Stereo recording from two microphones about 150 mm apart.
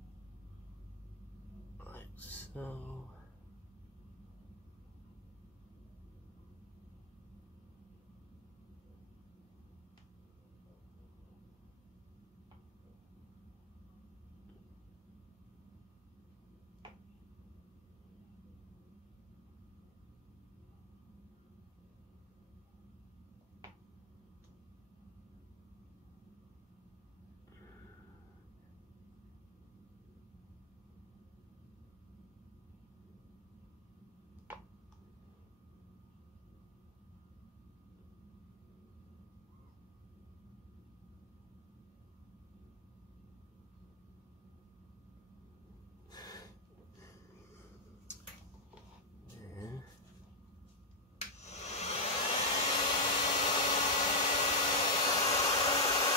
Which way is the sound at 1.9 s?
10° left (ahead or behind).